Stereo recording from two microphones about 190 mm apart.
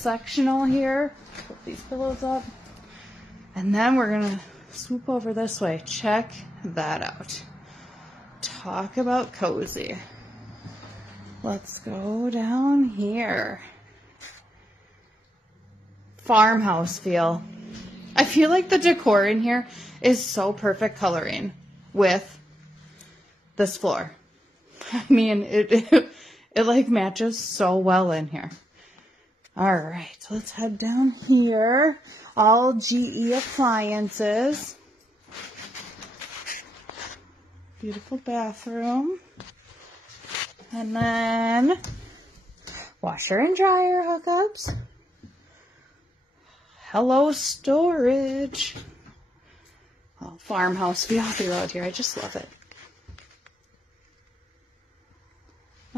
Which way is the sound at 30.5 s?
15° right (ahead or behind).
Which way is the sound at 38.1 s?
Centre (ahead or behind).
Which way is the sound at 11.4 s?
10° right (ahead or behind).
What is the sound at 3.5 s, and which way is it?
Speech, centre (ahead or behind).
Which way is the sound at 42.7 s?
10° right (ahead or behind).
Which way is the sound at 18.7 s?
Centre (ahead or behind).